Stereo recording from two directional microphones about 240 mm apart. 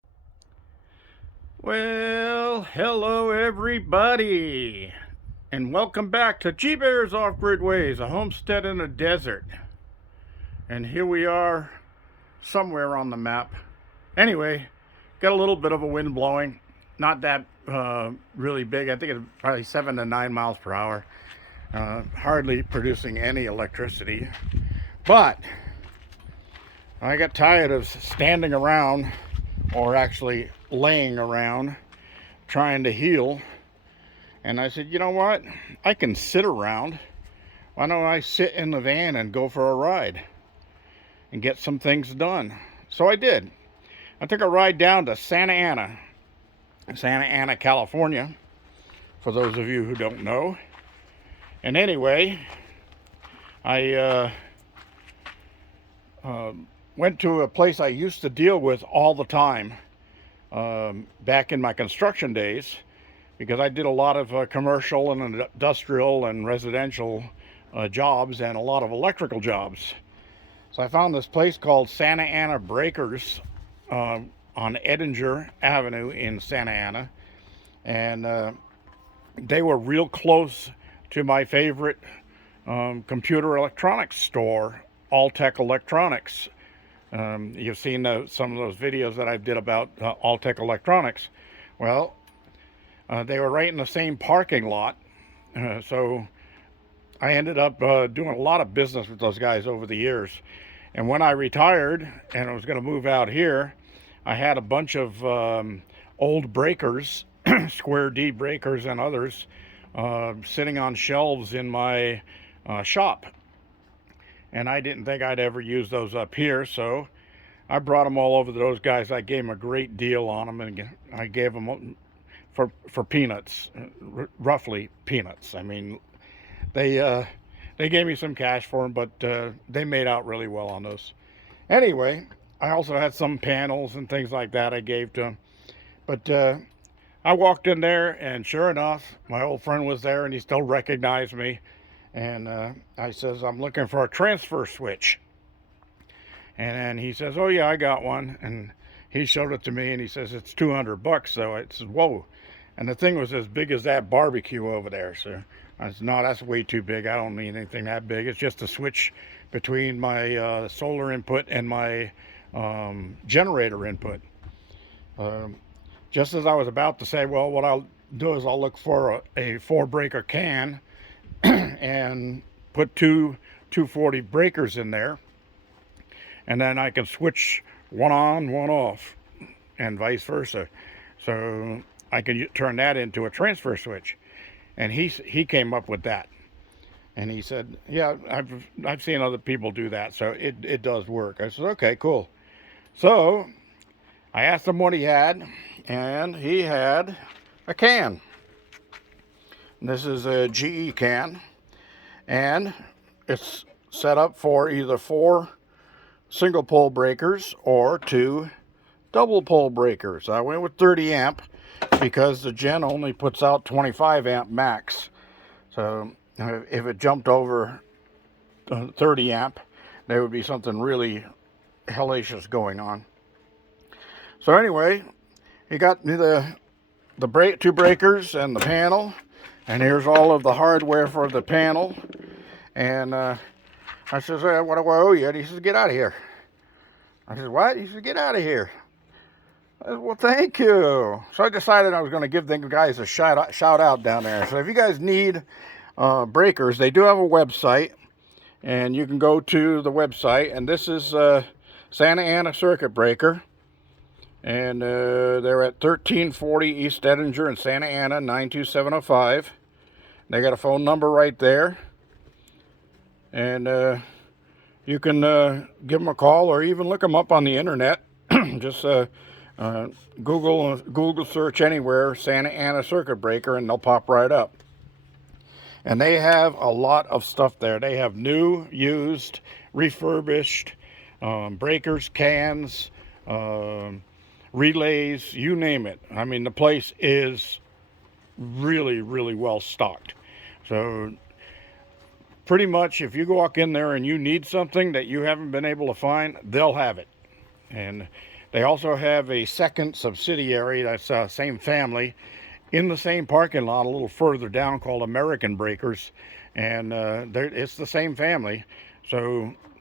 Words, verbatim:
Well, hello everybody, and welcome back to G-Bear's Off-Grid Ways, a homestead in a desert. And here we are, somewhere on the map. Anyway, got a little bit of a wind blowing, not that uh, really big. I think it's probably seven to nine miles per hour. Uh, hardly producing any electricity. But I got tired of standing around, or actually laying around trying to heal, and I said, you know what, I can sit around. Why don't I sit in the van and go for a ride and get some things done? So I did. I took a ride down to Santa Ana Santa Ana, California, for those of you who don't know. And anyway, I uh, uh, went to a place I used to deal with all the time um, back in my construction days, because I did a lot of uh, commercial and industrial and residential uh, jobs and a lot of electrical jobs. So I found this place called Santa Ana Breakers uh, on Edinger Avenue in Santa Ana, and uh, they were real close to my favorite um, computer electronics store, Alltech Electronics. Um, you've seen uh, some of those videos that I did about uh, Alltech Electronics. Well, uh, they were right in the same parking lot, uh, so I ended up uh, doing a lot of business with those guys over the years. And when I retired and I was going to move out here, I had a bunch of um, old breakers, Square D breakers and others, uh, sitting on shelves in my uh, shop. And I didn't think I'd ever use those up here, so I brought them all over to those guys. I gave them a great deal on them, and I gave them for for peanuts, r roughly peanuts. I mean, they uh, they gave me some cash for them, but uh, they made out really well on those. Anyway, I also had some panels and things like that I gave to them. But uh, I walked in there, and sure enough, my old friend was there, and he still recognized me. And uh, I says, I'm looking for a transfer switch. And then he says, oh yeah, I got one. And he showed it to me, and he says, it's two hundred bucks. So I said, whoa. And the thing was as big as that barbecue over there. So I said, no, that's way too big. I don't need anything that big. It's just a switch between my uh, solar input and my um, generator input. Uh, just as I was about to say, well, what I'll do is I'll look for a, a four breaker can and put two two forty breakers in there, and then I can switch one on, one off, and vice versa. So I can turn that into a transfer switch. And he he came up with that, and he said, yeah, I've I've seen other people do that, so it it does work. I said, okay, cool. So I asked him what he had, and he had a can. This is a G E can, and it's set up for either four single pole breakers or two double pole breakers. I went with thirty amp because the gen only puts out twenty-five amp max. So if it jumped over thirty amp, there would be something really hellacious going on. So anyway, he got me the the break, two breakers and the panel, and here's all of the hardware for the panel. And uh, I says, hey, what do I owe you? And he says, get out of here. I said, what? He said, get out of here. I said, well, thank you. So I decided I was going to give the guys a shout out, shout out down there. So if you guys need uh, breakers, they do have a website, and you can go to the website. And this is uh, Santa Ana Circuit Breaker, and uh, they're at thirteen forty East Edinger in Santa Ana, nine two seven oh five. They got a phone number right there, and uh, you can uh, give them a call or even look them up on the internet. Just uh, uh, Google Google search anywhere Santa Ana Circuit Breaker, and they'll pop right up. And they have a lot of stuff there. They have new, used, refurbished um, breakers, cans, uh, relays, you name it. I mean, the place is really, really well stocked. So pretty much if you walk in there and you need something that you haven't been able to find, they'll have it. And they also have a second subsidiary that's uh, same family in the same parking lot a little further down called American Breakers, and uh, it's the same family. So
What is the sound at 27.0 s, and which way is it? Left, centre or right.
Speech, centre.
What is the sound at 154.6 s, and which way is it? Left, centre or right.
Speech, centre.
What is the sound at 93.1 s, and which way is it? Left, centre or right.
Speech, centre.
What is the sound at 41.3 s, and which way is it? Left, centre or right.
Speech, centre.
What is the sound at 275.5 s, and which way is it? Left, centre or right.
Speech, centre.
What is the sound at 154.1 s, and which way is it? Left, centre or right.
Speech, right.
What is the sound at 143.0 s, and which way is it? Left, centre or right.
Speech, centre.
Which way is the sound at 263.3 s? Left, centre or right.
Centre.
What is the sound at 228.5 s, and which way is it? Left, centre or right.
Speech, centre.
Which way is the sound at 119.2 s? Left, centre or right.
Centre.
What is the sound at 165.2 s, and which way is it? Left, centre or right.
Speech, centre.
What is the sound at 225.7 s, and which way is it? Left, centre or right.
Speech, centre.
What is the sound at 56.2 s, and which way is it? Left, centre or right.
Speech, centre.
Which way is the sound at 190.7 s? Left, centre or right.
Centre.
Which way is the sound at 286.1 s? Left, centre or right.
Centre.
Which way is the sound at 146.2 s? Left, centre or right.
Centre.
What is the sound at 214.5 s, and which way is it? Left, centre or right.
Speech, centre.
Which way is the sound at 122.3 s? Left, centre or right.
Centre.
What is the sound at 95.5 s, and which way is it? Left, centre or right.
Speech, centre.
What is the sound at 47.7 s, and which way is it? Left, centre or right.
Speech, centre.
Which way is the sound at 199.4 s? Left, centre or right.
Centre.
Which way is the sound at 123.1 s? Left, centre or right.
Centre.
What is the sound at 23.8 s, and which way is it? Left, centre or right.
Speech, centre.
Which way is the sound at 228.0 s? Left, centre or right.
Right.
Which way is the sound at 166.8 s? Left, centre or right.
Centre.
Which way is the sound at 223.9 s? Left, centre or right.
Centre.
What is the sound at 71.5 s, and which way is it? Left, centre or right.
Speech, centre.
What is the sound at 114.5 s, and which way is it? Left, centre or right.
Speech, centre.